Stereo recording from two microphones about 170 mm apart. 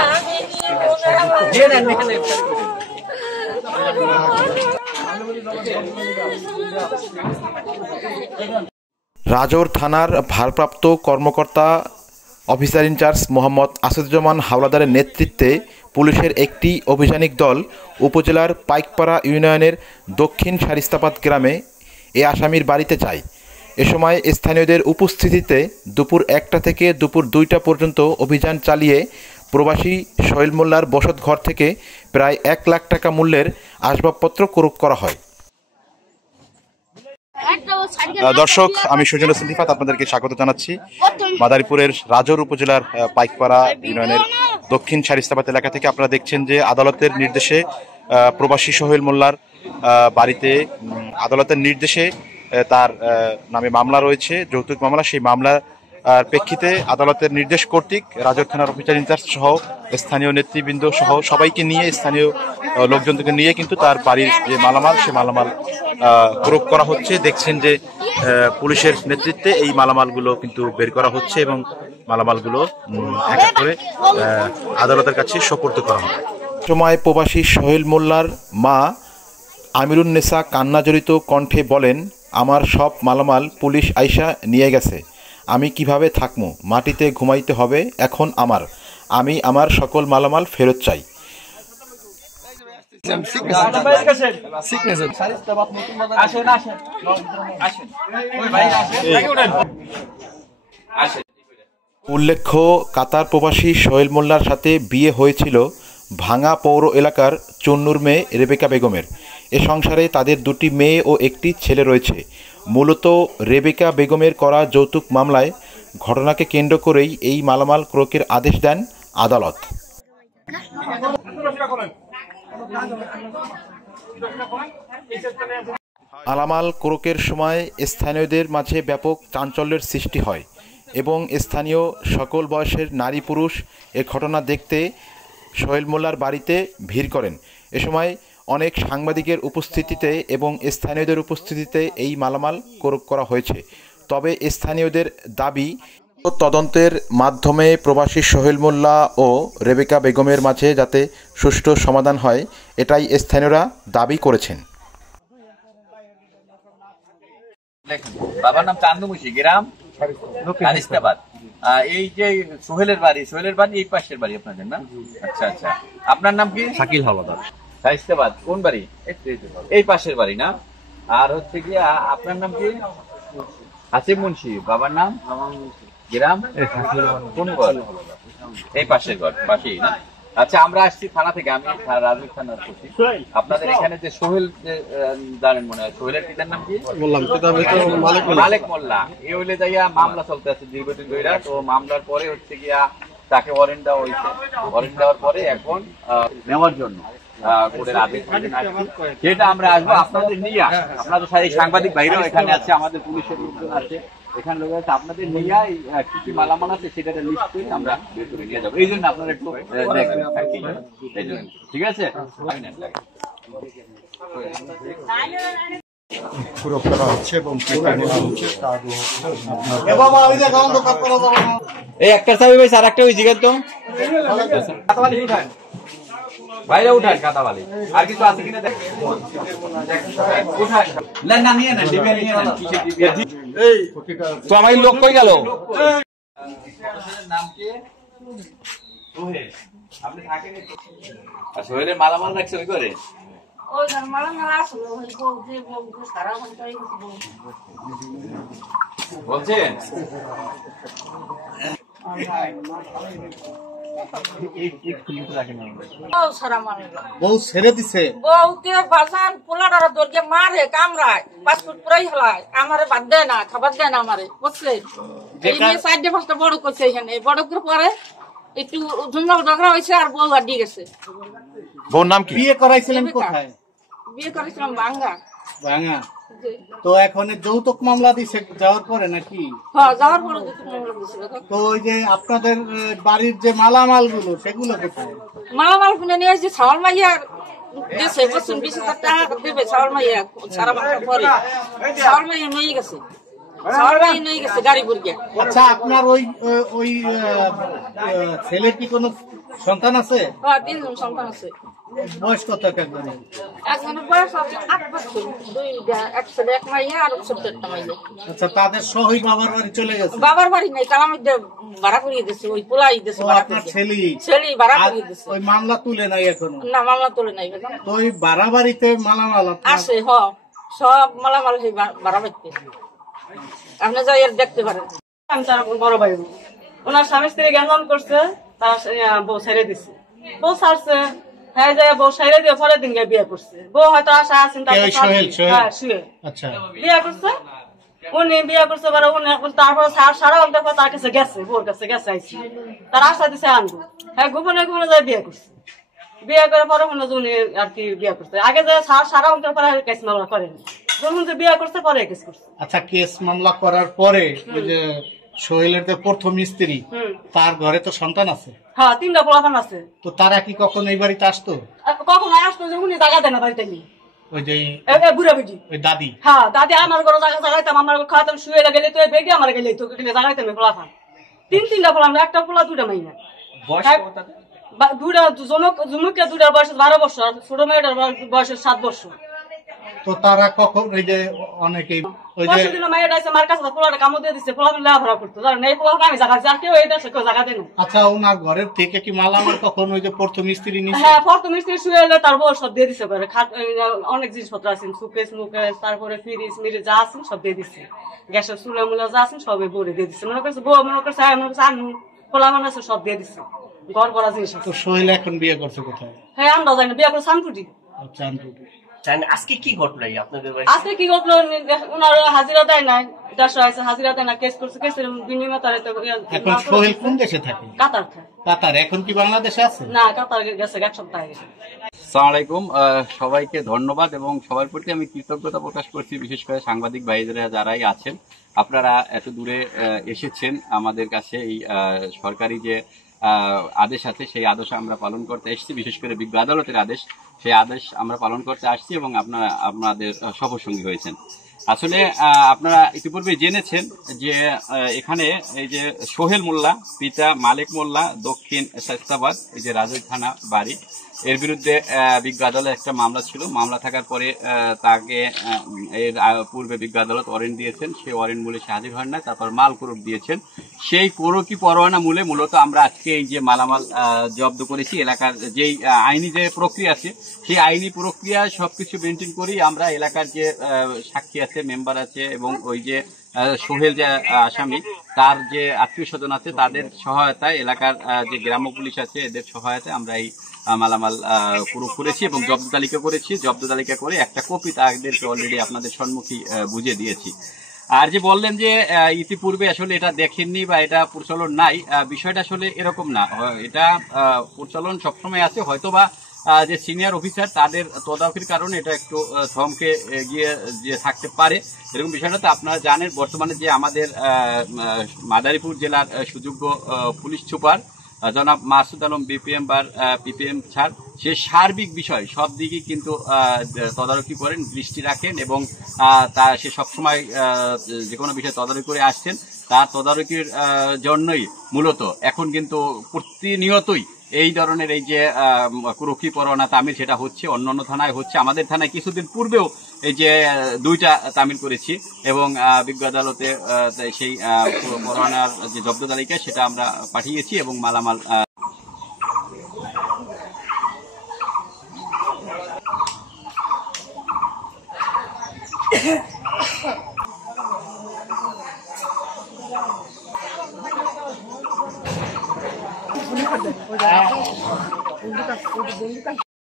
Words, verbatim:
রাজৌর থানার ভারপ্রাপ্ত কর্মকর্তা অফিসার ইনচার্জ মোহাম্মদ আসাদুজ্জামান হাওলাদারের নেতৃত্বে পুলিশের একটি অভিযানিক দল উপজেলার পাইকপাড়া ইউনিয়নের দক্ষিণ সারিস্তাবাদ গ্রামে এ আসামির বাড়িতে যায়। এ সময় স্থানীয়দের উপস্থিতিতে দুপুর একটা থেকে দুপুর দুইটা পর্যন্ত অভিযান চালিয়ে প্রবাসী সোহেল মোল্লার বসত ঘর থেকে প্রায় এক লাখ টাকা মূল্যের আসবাবপত্র ক্রয় করা হয়। দর্শক, আমি সুজন হোসেন রিফাত আপনাদেরকে স্বাগত জানাচ্ছি মাদারীপুরের রাজৌর উপজেলার পাইকপাড়া ইউনিয়নের দক্ষিণ সারিস্তাবাদ এলাকা থেকে। আপনারা দেখছেন যে আদালতের নির্দেশে প্রবাসী সোহেল মোল্লার বাড়িতে আদালতের নির্দেশে তার নামে মামলা রয়েছে, যৌতুক মামলা। সেই মামলার প্রেক্ষিতে আদালতের নির্দেশ কর্তৃক রাজৌর থানার অফিসার ইনচার্জ সহ স্থানীয় নেতৃবৃন্দ সহ সবাইকে নিয়ে স্থানীয় লোকজনকে নিয়ে কিন্তু তার বাড়ির যে মালামাল সে মালামাল প্রয়োগ করা হচ্ছে। দেখছেন যে পুলিশের নেতৃত্বে এই মালামালগুলো কিন্তু বের করা হচ্ছে এবং মালামালগুলো এক এক করে আদালতের কাছে সোপর্দ করা হবে। সময় প্রবাসী সোহেল মোল্লার মা আমিরুন্নেসা কান্নাজড়িত কণ্ঠে বলেন, আমার সব মালামাল পুলিশ আইসা নিয়ে গেছে, আমি কিভাবে থাকবো, মাটিতে ঘুমাইতে হবে এখন আমার, আমি আমার সকল মালামাল ফেরত চাই। উল্লেখ্য, কাতার প্রবাসী সোহেল মোল্লার সাথে বিয়ে হয়েছিল ভাঙা পৌর এলাকার চুন্নুর মেয়ে রেবেকা বেগমের। এ সংসারে তাদের দুটি মেয়ে ও একটি ছেলে রয়েছে। মূলত রেবেকা বেগমের করা যৌতুক মামলায় ঘটনাকে কেন্দ্র করেই এই মালামাল ক্রয়ের আদেশ দেন আদালত। মালামাল ক্রয়ের সময় স্থানীয়দের মাঝে ব্যাপক চাঞ্চল্যের সৃষ্টি হয় এবং স্থানীয় সকল বয়সের নারী পুরুষ এ ঘটনা দেখতে সোহেল মোল্লার বাড়িতে ভিড় করেন। এ সময় অনেক সাংবাদিকের উপস্থিতিতে এবং স্থানীয়দের উপস্থিতিতে এই মালামাল ক্রয় করা হয়েছে। তবে স্থানীয়দের দাবি, তদন্তের মাধ্যমে প্রবাসী সোহেল মোল্লা ও রেবেকা বেগমের মাঝে যাতে সুষ্ঠু সমাধান হয়, এটাই স্থানীয়রা দাবি করেছেন। বাবার নাম চান্দমুশি, গ্রাম সারিস্তাবাদ। এই যে সোহেলের বাড়ি, সোহেলের বাড়ি এই পাশের বাড়ি আপনাদের না? আচ্ছা আচ্ছা, আপনার নাম কি? শাকিল হাওলাদার, সারিস্তাবাদ। কোন বাড়ি? এই পাশের বাড়ি না? আর হচ্ছে কি আপনার নাম কি? হাসিম মুন্সি। বাবার নাম? গ্রাম কোন ঘর? এই পাশের ঘর, পাশেই না? আচ্ছা, আমরা আসছি থানা থেকে, আমি রাজৌর থানার করছি। আপনাদের এখানে যে সোহেল জানেন মনে হয়, সোহেলের পিতার নাম কি? মালিক মোল্লা। এ হইলে যাইয়া মামলা চলতে আছে দীর্ঘদিন ধরে। তো মামলার পরে হচ্ছে গিয়া তাকে ওয়ারেন্ট দেওয়া হয়েছে। ওয়ারেন্ট দেওয়ার পরে এখন নেওয়ার জন্য কোর্টের আদেশ যেটা আমরা আসবো আপনাদের নিয়ে, আপনাদের সাংবাদিক ভাইরাও এখানে আছে, আমাদের পুলিশের লোকজন আছে এখানে, লোক আছে, আপনাদের নিয়ে কি কি মালামাল আছে সেটা লিস্ট করে আমরা বের করে নিয়ে যাবো। এই জন্য আপনারা একটু দেখবেন, এই জন্য ঠিক আছে। সুরক্ষা করা হচ্ছে এবং এই একটা চাবি ভাই, আর একটা ওই জিজ্ঞাসা তো বাইরে উঠান কাতাবালি, আর কিছু আছে কিনা দেখ উঠান না, নিয়ে না ডিবে নিয়ে না। এই তো আমার লোক কই গেল? নাম কি? সোহেল। আপনি থাকেন? আর সোহেলের মালামাল রাখছে ওই করে? ওই মালামাল আছে ওই বলতে বলতে সারা ঘন্টাই বলছেন। বউ ছেড়ে দিছে, বউকে বাজান পোলাটার দরকে মারে কামড়ায়, পাসপোর্ট পুরাই হলায়, আমারে বাদ দেয় না, খাবার দেয় না আমারে, বুঝলে? এই মেয়ে চারটে পাঁচটা বড় করছে এখানে, বড় করে পরে একটু ঝুমঝাম ঝগড়া হয়েছে আর বউ হারিয়ে গেছে। বউর নাম কি? বিয়ে করাইছিলেন কোথায়? বিয়ে করেছিলাম ভাঙ্গা। ভাঙ্গা। তো এখন যৌতুক মামলা দিছে যাওয়ার পরে নাকি? হ্যাঁ, যাওয়ার পরে যৌতুক মামলা দিছিল। তো ওই যে আপনাদের বাড়ির যে মালামাল গুলো সেগুলো কোথায়? মালামাল কিনে নিয়ে এসে ছাওয়াল মাইয়া দেশে বসুন বিশ হাজার টাকা দেবে ছাওয়াল মাইয়া, সারা বাংলা পরে ছাওয়াল মাইয়া নিয়ে গেছে। আচ্ছা, আপনার ওই ওই ছেলের কি কোনো সন্তান আছে? তিনজন সন্তান আছে। বয়স কত? একজনের একজনের বয়স আট বছর, এক ছেলে এক মাইয়া আর ছোট্ট একটা মাইয়া। আচ্ছা, তাদের সহই বাবার বাড়ি চলে গেছে? বাবার বাড়ি নাই, তারা মধ্যে ভাড়া করিয়ে দিচ্ছে, ওই পোলাই দিচ্ছে। আপনার ছেলে ছেলে ভাড়া করিয়ে দিচ্ছে। ওই মামলা তুলে নাই এখনো? না, মামলা তুলে নাই। তো ওই ভাড়া বাড়িতে মালামাল আসে? হ, সব মালামাল সেই ভাড়া বাড়িতে। আপনি যাই আর দেখতে পারেন। বড় ভাই ওনার স্বামী স্ত্রী জ্ঞান করছে, তার বউ ছেড়ে দিচ্ছে। বউ ছাড়ছে, হ্যাঁ যাই বউ ছেড়ে দিয়ে পরের দিন গিয়ে বিয়ে করছে। বউ হয়তো আশা আছেন বিয়ে করছে, উনি বিয়ে করছে। তারপর সারা দেখো তার কাছে গেছে, বউর কাছে গেছে আইসি, তার আশা দিছে আনবো। হ্যাঁ গোপনে গোপনে যাই বিয়ে করছে। বিয়ে করে পরে মনে হয় উনি আর কি বিয়ে করছে। আগে যে সারা অঙ্কের পরে কেস মামলা করেনি, যখন যে বিয়ে করছে পরে কেস করছে। আচ্ছা, কেস মামলা করার পরে ওই যে সোহেলের যে প্রথম স্ত্রী, তার ঘরে তো সন্তান আছে? হ্যাঁ, তিনটা পোলাপান আছে। তো তারা কি কখন এই বাড়িতে আসতো? কখন আসতো যে উনি জায়গা দেয় না বাড়িতে নিয়ে। ওই যে বুড়া বুঝি ওই দাদি? হ্যাঁ, দাদি আমার ঘরে জায়গা জায়গাইতাম, আমার খাওয়াতাম, শুয়ে গেলে তো বেগে আমার গেলে তো জায়গাইতাম পোলাপান। তিন তিনটা পোলা, একটা পোলা দুটা মাইনা। দুটা জমক জমুকে দুটার বয়স বারো বছর, ছোট মেয়েটার বয়স সাত বছর। তো তারা কখন ওই যে অনেকেই ওই যে মায়ের আছে মার কাছে পোলাটা কামো দিয়ে দিচ্ছে, পোলা লাভরা করতো, জানেন এই পোলাটা আমি জায়গা যা কেউ এই দেশে কেউ জায়গা দেন। আচ্ছা, ওনার ঘরের থেকে কি মালামাল কখন ওই যে প্রথম স্ত্রী নিছে? হ্যাঁ, প্রথম স্ত্রী শুয়ে এলে তার বউ সব দিয়ে দিচ্ছে, অনেক জিনিসপত্র আছে, সুকেস মুকেস, তারপরে ফ্রিজ মিরিজ যা আছে সব দিয়ে দিচ্ছে, গ্যাসের চুলা মুলা যা আছে সব বউরে দিয়ে দিচ্ছে। মনে করছে বউ মনে করছে মনে করছে আনু পোলা মান আছে সব দিয়ে দিচ্ছে, ঘর করা জিনিস। তো সোহেল এখন বিয়ে করছে কোথায়? হ্যাঁ, আমরা জানি না, বিয়ে করে সানপুটি। চাঁদপুটি। আজকে কি ঘটলো আপনাদের? আজকে কি ঘটলো, ওনার হাজিরা দেয় না, হাজিরা দেয় না, কেস করছে, কেসের বিনিময়ে তার। এখন সোহেল কোন দেশে থাকে? কাতার থাকে। কাতার। এখন কি বাংলাদেশে আছে? না, কাতার গেছে এক সপ্তাহ গেছে। আসসালামু আলাইকুম, সবাইকে ধন্যবাদ এবং সবার প্রতি আমি কৃতজ্ঞতা প্রকাশ করছি, বিশেষ করে সাংবাদিক ভাইরা যারাই আছেন, আপনারা এত দূরে এসেছেন আমাদের কাছে। এই সরকারি যে আদেশ আছে সেই আদেশ আমরা পালন করতে এসেছি, বিশেষ করে বিজ্ঞ আদালতের আদেশ, সেই আদেশ আমরা পালন করতে আসছি এবং আপনারা আপনাদের সফরসঙ্গী হয়েছেন। আসলে আপনারা ইতিপূর্বে জেনেছেন যে এখানে এই যে সোহেল মোল্লা, পিতা মালিক মোল্লা, দক্ষিণ শায়েস্তাবাদ, এই যে রাজৈর থানা বাড়ি, এর বিরুদ্ধে বিজ্ঞ আদালতে একটা মামলা ছিল। মামলা থাকার পরে তাকে এর পূর্বে বিজ্ঞ আদালত ওয়ারেন্ট দিয়েছেন, সেই ওয়ারেন্ট মূলে সে হাজির হন না, তারপর মাল কোরক দিয়েছেন। সেই কোরকি পরোয়ানা মূলে মূলত আমরা আজকে এই যে মালামাল জব্দ করেছি, এলাকার যেই আইনি যে প্রক্রিয়া আছে সেই আইনি প্রক্রিয়া সবকিছু মেনটেন করি আমরা। এলাকার যে সাক্ষী আছে, মেম্বার আছে এবং ওই যে সোহেল যে আসামি তার যে আত্মীয় স্বজন আছে তাদের সহায়তায়, এলাকার যে গ্রাম্য পুলিশ আছে এদের সহায়তায় আমরা এই মালামাল পুরো করেছি এবং জব্দ তালিকা করেছি। জব্দ তালিকা করে একটা কপি তাদেরকে অলরেডি আপনাদের সম্মুখে বুঝিয়ে দিয়েছি। আর যে বললেন যে ইতিপূর্বে আসলে এটা দেখেননি বা এটা প্রচলন নাই, বিষয়টা আসলে এরকম না, এটা প্রচলন সবসময় আছে। হয়তোবা যে সিনিয়র অফিসার তাদের তদারকির কারণে এটা একটু থমকে গিয়ে যে থাকতে পারে, এরকম বিষয়টা তো আপনারা জানেন। বর্তমানে যে আমাদের মাদারীপুর জেলার সুযোগ্য পুলিশ সুপার জনাব মাসুদ আলম বিপিএম বা পিপিএম স্যার, সে সার্বিক বিষয় সব দিকে কিন্তু তদারকি করেন, দৃষ্টি রাখেন এবং তা সে সবসময় যে কোনো বিষয়ে তদারকি করে আসছেন। তার তদারকির জন্যই মূলত এখন কিন্তু প্রতিনিয়তই এই ধরনের এই যে কুরকি পরোয়ানা তামিল সেটা হচ্ছে, অন্যান্য থানায় হচ্ছে, আমাদের থানায় কিছুদিন পূর্বেও এই যে দুইটা তামিল করেছি এবং বিজ্ঞ আদালতে সেই পরোয়ানার যে জব্দ তালিকা সেটা আমরা পাঠিয়েছি এবং মালামাল বন্ধু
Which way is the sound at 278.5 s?
30° left (ahead or behind).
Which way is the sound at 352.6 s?
85° right.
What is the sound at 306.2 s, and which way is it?
A woman's voice, centre (ahead or behind).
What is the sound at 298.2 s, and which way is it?
Speech, 35° left (ahead or behind).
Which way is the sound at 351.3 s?
30° right (ahead or behind).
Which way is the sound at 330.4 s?
30° right (ahead or behind).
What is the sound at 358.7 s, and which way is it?
A woman's voice, 30° right (ahead or behind).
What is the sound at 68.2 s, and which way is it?
A man's voice, 5° left (ahead or behind).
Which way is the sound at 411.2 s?
35° right (ahead or behind).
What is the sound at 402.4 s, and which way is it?
A woman's voice, 35° right (ahead or behind).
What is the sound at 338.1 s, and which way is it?
A woman's voice, 30° right (ahead or behind).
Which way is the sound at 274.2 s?
Centre (ahead or behind).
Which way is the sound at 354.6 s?
80° right.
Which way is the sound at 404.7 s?
85° right.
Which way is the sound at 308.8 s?
30° left (ahead or behind).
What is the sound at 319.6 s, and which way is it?
A woman's voice, centre (ahead or behind).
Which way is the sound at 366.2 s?
30° right (ahead or behind).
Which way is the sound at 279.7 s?
Centre (ahead or behind).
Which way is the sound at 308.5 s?
45° left (ahead or behind).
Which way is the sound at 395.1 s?
35° right (ahead or behind).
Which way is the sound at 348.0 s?
30° right (ahead or behind).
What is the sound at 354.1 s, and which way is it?
Speech, 90° right.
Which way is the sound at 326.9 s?
35° right (ahead or behind).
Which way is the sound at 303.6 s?
Centre (ahead or behind).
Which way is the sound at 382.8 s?
30° right (ahead or behind).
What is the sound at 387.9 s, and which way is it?
Speech, 90° right.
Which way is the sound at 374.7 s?
30° right (ahead or behind).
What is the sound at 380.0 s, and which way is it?
Speech, 80° right.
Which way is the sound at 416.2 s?
90° right.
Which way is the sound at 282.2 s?
50° left (ahead or behind).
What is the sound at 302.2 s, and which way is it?
Speech, 30° left (ahead or behind).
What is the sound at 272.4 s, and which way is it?
A man's voice, 30° left (ahead or behind).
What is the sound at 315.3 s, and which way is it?
Speech, 45° left (ahead or behind).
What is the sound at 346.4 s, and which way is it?
A woman's voice, 25° right (ahead or behind).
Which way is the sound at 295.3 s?
50° left (ahead or behind).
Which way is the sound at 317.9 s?
45° left (ahead or behind).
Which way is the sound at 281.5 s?
25° left (ahead or behind).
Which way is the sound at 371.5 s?
35° right (ahead or behind).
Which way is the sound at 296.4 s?
50° left (ahead or behind).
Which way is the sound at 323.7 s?
Centre (ahead or behind).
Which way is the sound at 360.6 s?
85° right.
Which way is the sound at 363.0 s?
35° right (ahead or behind).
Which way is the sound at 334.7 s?
90° right.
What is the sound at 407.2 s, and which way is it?
A woman's voice, 35° right (ahead or behind).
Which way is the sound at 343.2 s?
30° right (ahead or behind).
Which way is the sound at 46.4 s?
Centre (ahead or behind).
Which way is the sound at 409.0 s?
90° right.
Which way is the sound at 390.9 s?
30° right (ahead or behind).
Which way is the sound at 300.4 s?
Centre (ahead or behind).